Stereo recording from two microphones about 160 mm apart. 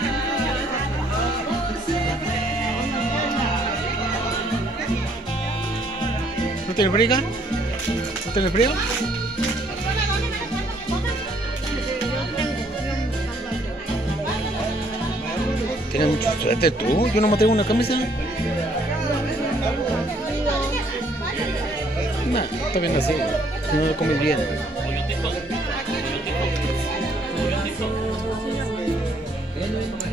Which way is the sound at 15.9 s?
80° left.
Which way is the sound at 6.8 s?
25° left (ahead or behind).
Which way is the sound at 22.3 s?
90° left.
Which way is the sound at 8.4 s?
30° left (ahead or behind).